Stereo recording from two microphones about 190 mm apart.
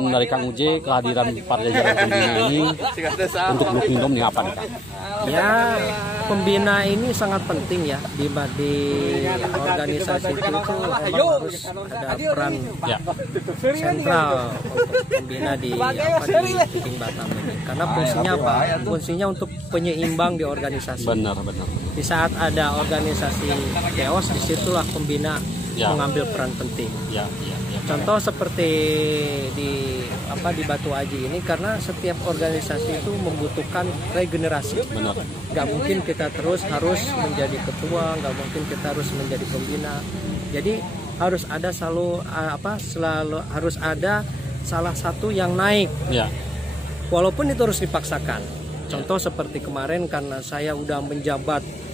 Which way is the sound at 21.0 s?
25° left (ahead or behind).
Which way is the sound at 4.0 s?
20° left (ahead or behind).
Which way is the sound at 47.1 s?
Centre (ahead or behind).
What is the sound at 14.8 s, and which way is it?
Speech, 15° right (ahead or behind).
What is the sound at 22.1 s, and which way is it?
Speech, centre (ahead or behind).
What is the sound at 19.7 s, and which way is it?
Speech, centre (ahead or behind).